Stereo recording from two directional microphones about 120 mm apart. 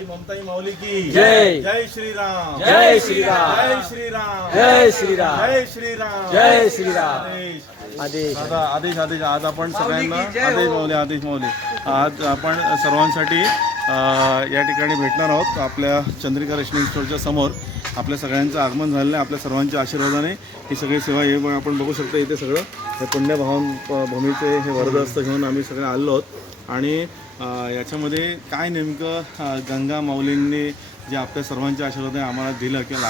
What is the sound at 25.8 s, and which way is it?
A man's voice, 35° right (ahead or behind).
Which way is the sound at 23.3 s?
25° right (ahead or behind).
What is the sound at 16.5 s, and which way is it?
A man's voice, 40° right (ahead or behind).